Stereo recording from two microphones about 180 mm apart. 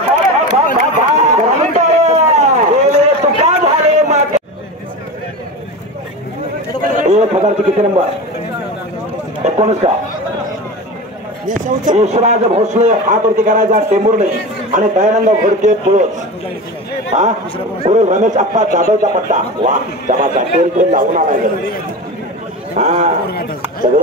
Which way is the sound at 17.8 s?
40° right (ahead or behind).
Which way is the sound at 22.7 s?
40° right (ahead or behind).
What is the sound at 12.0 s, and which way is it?
Speech, 40° right (ahead or behind).